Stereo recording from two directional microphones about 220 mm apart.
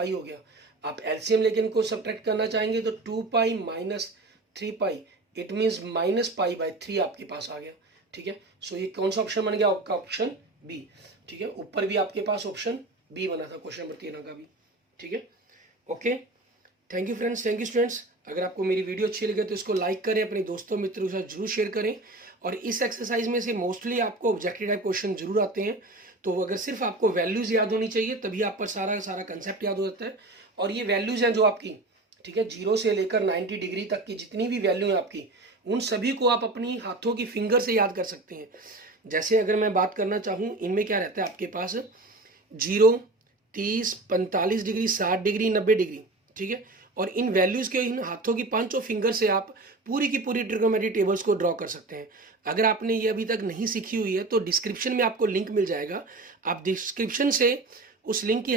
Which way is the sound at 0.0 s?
50° right (ahead or behind).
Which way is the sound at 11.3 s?
50° right (ahead or behind).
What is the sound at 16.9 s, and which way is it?
Speech, 35° right (ahead or behind).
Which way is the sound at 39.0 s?
35° right (ahead or behind).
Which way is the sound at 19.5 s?
40° right (ahead or behind).